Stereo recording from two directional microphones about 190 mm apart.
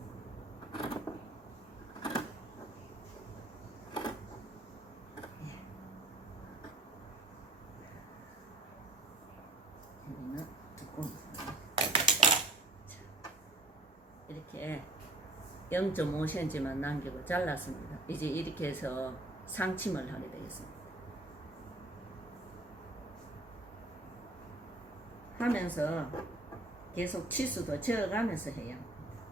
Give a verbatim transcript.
여기는 조금 이렇게 영 점 오 센티미터만 남기고 잘랐습니다. 이제 이렇게 해서 상침을 하게 되겠습니다. 하면서 계속 치수도 저어가면서 해요.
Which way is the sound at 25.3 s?
5° left (ahead or behind).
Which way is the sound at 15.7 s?
10° left (ahead or behind).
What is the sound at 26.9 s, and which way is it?
Speech, 10° left (ahead or behind).